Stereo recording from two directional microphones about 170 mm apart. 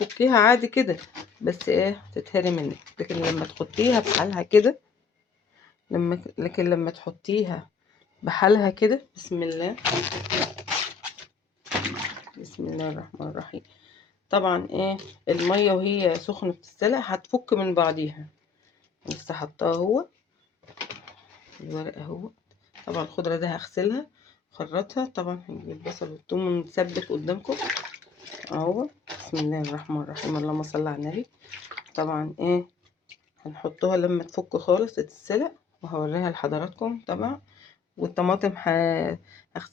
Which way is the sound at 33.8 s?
20° left (ahead or behind).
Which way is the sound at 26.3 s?
10° left (ahead or behind).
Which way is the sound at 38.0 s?
10° left (ahead or behind).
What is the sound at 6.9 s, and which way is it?
Speech, 30° left (ahead or behind).